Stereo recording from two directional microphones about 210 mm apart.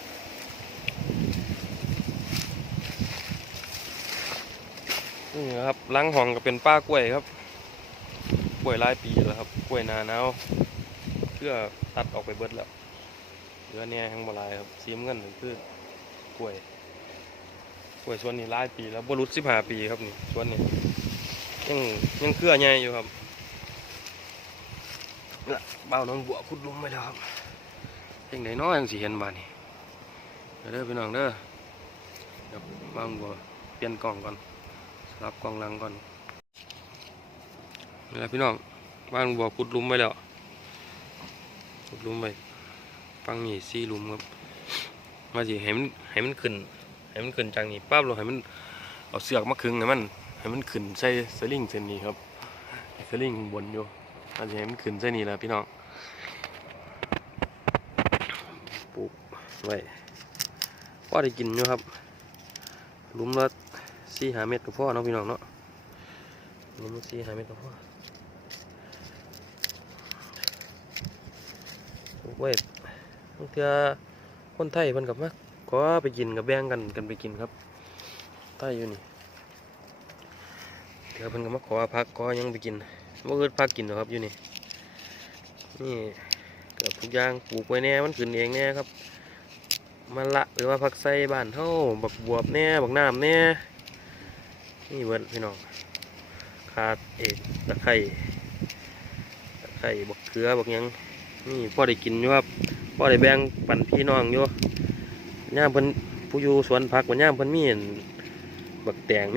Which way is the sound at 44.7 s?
Centre (ahead or behind).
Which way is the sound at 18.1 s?
10° left (ahead or behind).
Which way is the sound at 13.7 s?
20° left (ahead or behind).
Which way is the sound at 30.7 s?
5° left (ahead or behind).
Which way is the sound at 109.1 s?
15° right (ahead or behind).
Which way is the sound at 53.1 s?
15° left (ahead or behind).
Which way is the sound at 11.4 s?
10° left (ahead or behind).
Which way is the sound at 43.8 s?
Centre (ahead or behind).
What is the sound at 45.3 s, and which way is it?
Speech, centre (ahead or behind).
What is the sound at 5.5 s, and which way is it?
Speech, centre (ahead or behind).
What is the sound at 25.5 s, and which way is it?
Speech, 15° left (ahead or behind).